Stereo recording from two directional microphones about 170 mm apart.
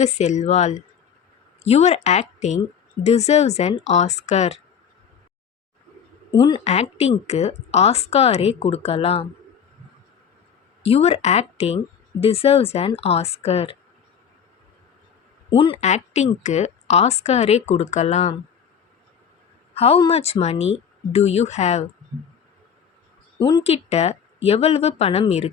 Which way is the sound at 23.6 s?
40° left (ahead or behind).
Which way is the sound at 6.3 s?
25° left (ahead or behind).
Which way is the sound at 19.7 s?
35° left (ahead or behind).